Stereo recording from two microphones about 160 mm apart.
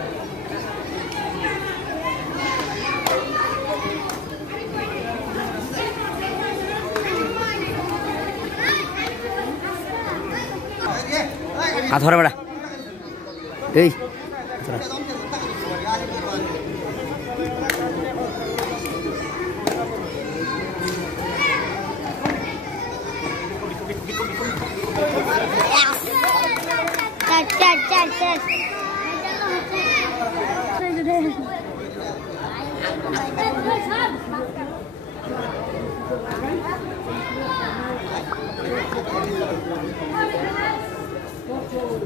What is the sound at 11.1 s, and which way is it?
Chatter, 15° left (ahead or behind).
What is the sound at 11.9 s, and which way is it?
A man's voice, 5° left (ahead or behind).